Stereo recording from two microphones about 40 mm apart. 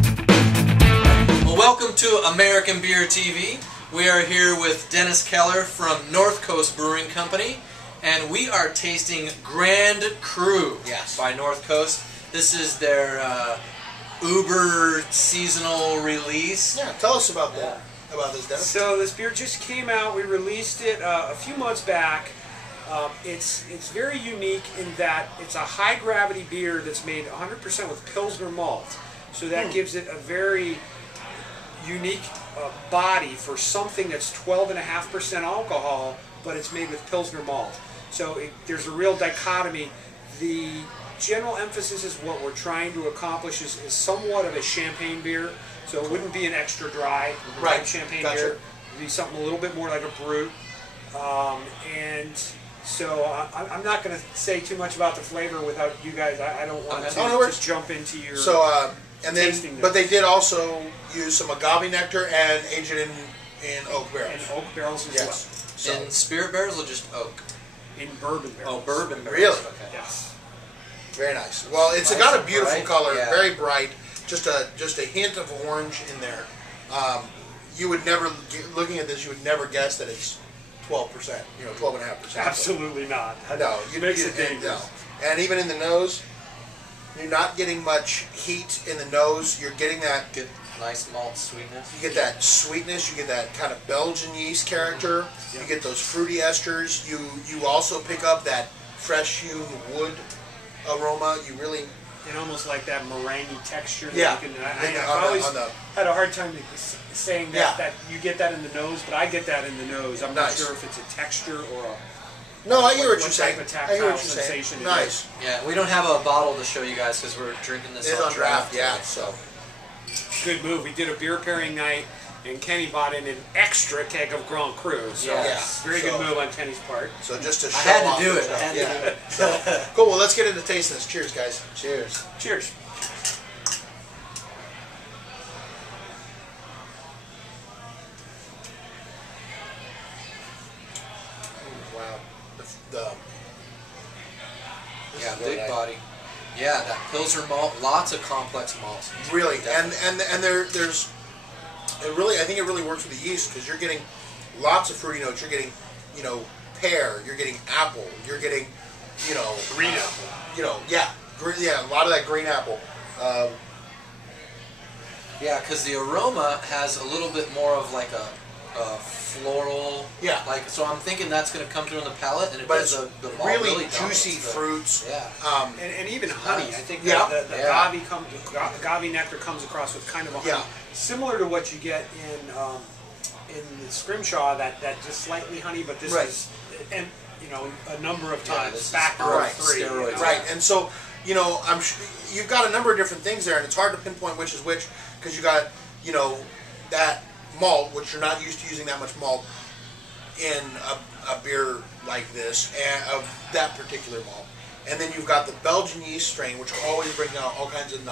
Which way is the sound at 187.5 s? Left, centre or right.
Centre.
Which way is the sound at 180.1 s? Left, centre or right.
Centre.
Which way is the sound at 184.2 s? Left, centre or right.
Centre.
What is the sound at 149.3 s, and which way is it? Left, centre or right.
Speech, centre.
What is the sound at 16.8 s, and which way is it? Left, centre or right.
Speech, centre.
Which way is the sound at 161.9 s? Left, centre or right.
Centre.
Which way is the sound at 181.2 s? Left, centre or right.
Centre.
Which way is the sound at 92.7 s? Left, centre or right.
Centre.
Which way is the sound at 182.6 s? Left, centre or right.
Centre.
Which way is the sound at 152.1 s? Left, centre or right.
Centre.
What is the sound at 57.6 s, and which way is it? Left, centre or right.
Speech, centre.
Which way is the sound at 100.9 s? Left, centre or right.
Centre.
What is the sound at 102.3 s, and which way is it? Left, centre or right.
A man's voice, centre.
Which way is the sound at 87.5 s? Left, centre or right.
Centre.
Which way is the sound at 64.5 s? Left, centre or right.
Centre.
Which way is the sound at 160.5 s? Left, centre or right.
Centre.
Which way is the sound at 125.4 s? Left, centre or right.
Centre.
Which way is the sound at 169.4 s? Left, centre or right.
Centre.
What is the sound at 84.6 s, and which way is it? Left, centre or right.
Speech, centre.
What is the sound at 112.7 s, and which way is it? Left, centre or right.
A man's voice, centre.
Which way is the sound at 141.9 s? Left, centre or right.
Centre.